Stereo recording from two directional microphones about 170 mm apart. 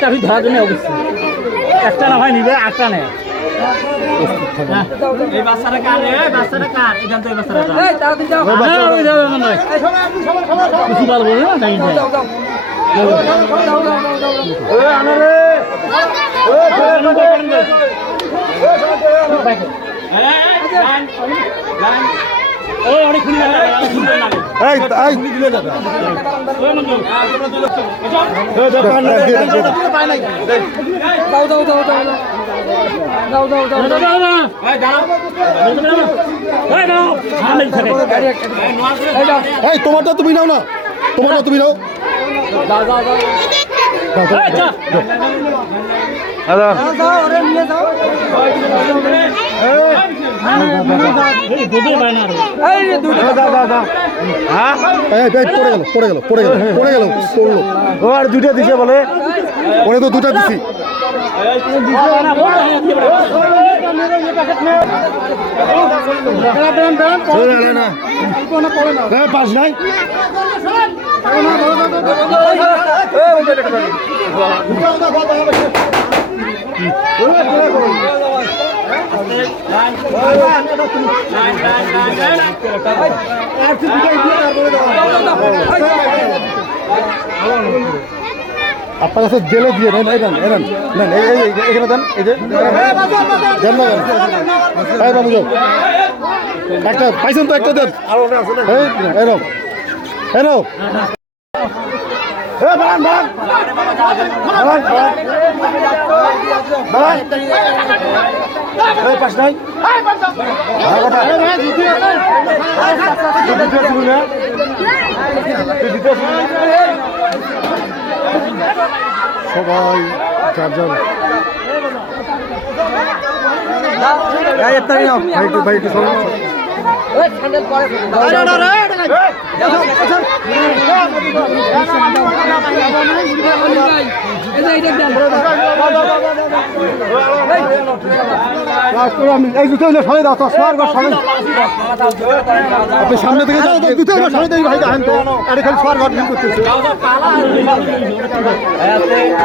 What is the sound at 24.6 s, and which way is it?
Speech, 20° right (ahead or behind).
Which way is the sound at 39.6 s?
40° right (ahead or behind).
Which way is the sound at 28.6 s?
45° right (ahead or behind).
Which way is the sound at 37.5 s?
25° right (ahead or behind).